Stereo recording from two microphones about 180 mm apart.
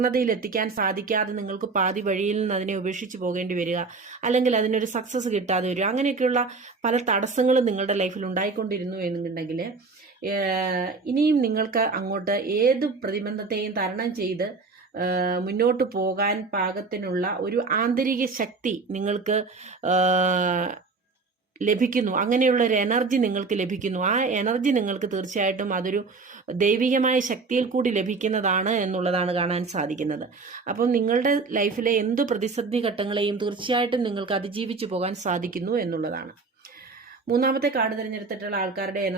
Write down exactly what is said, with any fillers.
പൂർണ്ണതയിലെത്തിക്കാൻ സാധിക്കാതെ നിങ്ങൾക്ക് പാതി വഴിയിൽ നിന്ന് അതിനെ ഉപേക്ഷിച്ച് പോകേണ്ടി വരിക, അല്ലെങ്കിൽ അതിനൊരു സക്സസ് കിട്ടാതെ വരിക, അങ്ങനെയൊക്കെയുള്ള പല തടസ്സങ്ങളും നിങ്ങളുടെ ലൈഫിൽ ഉണ്ടായിക്കൊണ്ടിരുന്നു എന്നുണ്ടെങ്കിൽ ഇനിയും നിങ്ങൾക്ക് അങ്ങോട്ട് ഏത് പ്രതിബന്ധത്തെയും തരണം ചെയ്ത് മുന്നോട്ട് പോകാൻ പാകത്തിനുള്ള ഒരു ആന്തരിക ശക്തി നിങ്ങൾക്ക് ലഭിക്കുന്നു. അങ്ങനെയുള്ള ഒരു എനർജി നിങ്ങൾക്ക് ലഭിക്കുന്നു. ആ എനർജി നിങ്ങൾക്ക് തീർച്ചയായിട്ടും അതൊരു ദൈവികമായ ശക്തിയിൽ കൂടി ലഭിക്കുന്നതാണ് എന്നുള്ളതാണ് കാണാൻ സാധിക്കുന്നത്. അപ്പം നിങ്ങളുടെ ലൈഫിലെ എന്ത് പ്രതിസന്ധി ഘട്ടങ്ങളെയും തീർച്ചയായിട്ടും നിങ്ങൾക്ക് അതിജീവിച്ചു പോകാൻ സാധിക്കുന്നു എന്നുള്ളതാണ്. മൂന്നാമത്തെ കാർഡ് തിരഞ്ഞെടുത്തിട്ടുള്ള ആൾക്കാരുടെ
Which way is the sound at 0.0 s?
50° right (ahead or behind).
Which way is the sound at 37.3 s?
55° right (ahead or behind).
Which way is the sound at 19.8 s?
40° right (ahead or behind).